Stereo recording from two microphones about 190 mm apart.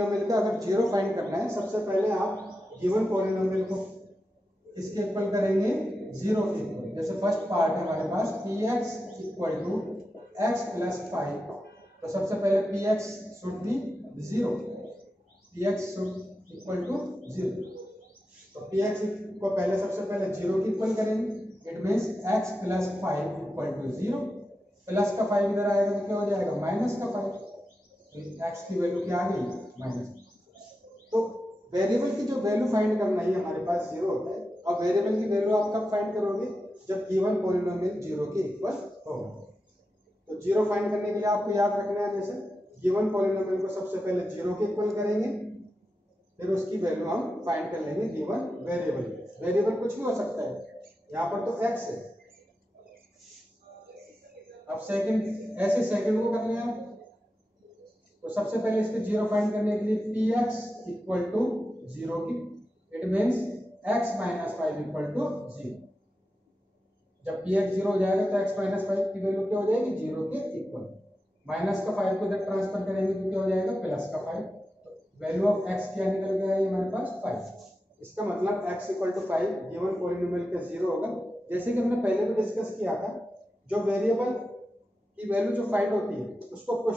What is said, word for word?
Polynomial का अगर zero find करना है, सबसे पहले आप गिवन पॉलिनोमियल को इसके इक्वल करेंगे जीरो के इक्वल। जैसे फर्स्ट पार्ट है हमारे पास P x equal to x plus five, तो सबसे पहले P x should be zero, P x should equal to zero. तो पी एक्स को पहले सबसे पहले जीरो की इक्वल करेंगे, it means x plus five equal to zero. Plus का फाइव इधर आएगा तो क्या हो जाएगा माइनस का फाइव, तो एक्स की वैल्यू क्या आ गई माइनस। तो वेरिएबल की जो वैल्यू फाइंड करना है हमारे पास जीरो होता है। अब वेरिएबल की वैल्यू आप कब फाइंड करोगे, जब गिवन पॉलिनोमियल जीरो के इक्वल होगा। तो जीरो फाइंड करने के लिए आपको याद रखना है, जैसे गिवन पॉलिनोमियल को सबसे पहले जीरो के इक्वल करेंगे, फिर उसकी वैल्यू हम फाइंड कर लेंगे गिवन वेरिएबल। वेरिएबल कुछ भी हो सकता है, यहाँ पर तो एक्स है। अब सेकंड ऐसे सेकंड को कर लिया, तो सबसे पहले इसके जीरो फाइंड करने के लिए P x equal to zero की, it means x minus five equal to zero. जब पी एक्स जीरो हो जाएगा तो एक्स माइनस फाइव की वैल्यू क्या हो जाएगी जीरो के इक्वल। माइनस का फाइव को इधर ट्रांसफर करेंगे तो क्या हो जाएगा प्लस का फाइव। तो वैल्यू ऑफ एक्स क्या निकल गया है हमारे पास फाइव। इसका मतलब x equal to five given polynomial का जीरो होगा। जैसे कि हमने पहले भी डिस्कस किया था, जो वेरिएबल की वैल्यू जो फाइंड होती है उसको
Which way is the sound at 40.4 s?
10° right (ahead or behind).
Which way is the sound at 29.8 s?
15° right (ahead or behind).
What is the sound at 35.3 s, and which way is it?
A man's voice, 20° right (ahead or behind).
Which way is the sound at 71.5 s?
5° right (ahead or behind).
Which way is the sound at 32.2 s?
15° right (ahead or behind).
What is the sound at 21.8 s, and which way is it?
A man's voice, 15° right (ahead or behind).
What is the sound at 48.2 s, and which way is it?
Speech, 10° right (ahead or behind).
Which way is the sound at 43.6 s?
10° right (ahead or behind).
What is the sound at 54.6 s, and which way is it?
Speech, 10° right (ahead or behind).